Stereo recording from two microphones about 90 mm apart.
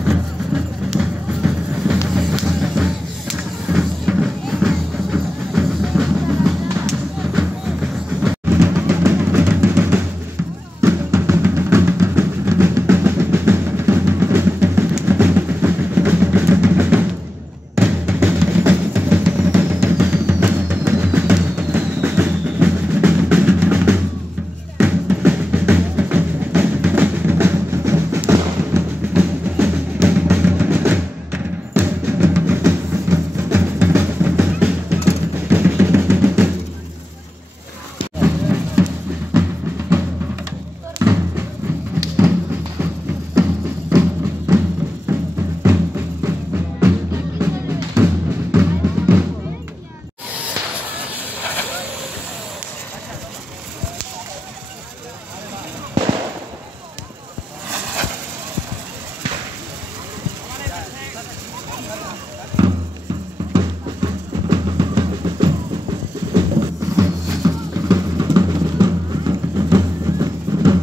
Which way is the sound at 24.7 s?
20° right (ahead or behind).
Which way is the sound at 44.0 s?
25° right (ahead or behind).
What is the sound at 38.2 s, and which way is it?
Music, 20° right (ahead or behind).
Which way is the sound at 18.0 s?
20° right (ahead or behind).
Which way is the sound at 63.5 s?
55° right (ahead or behind).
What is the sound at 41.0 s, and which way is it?
Music, 30° right (ahead or behind).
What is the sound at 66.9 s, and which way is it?
Music, 40° right (ahead or behind).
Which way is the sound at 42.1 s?
25° right (ahead or behind).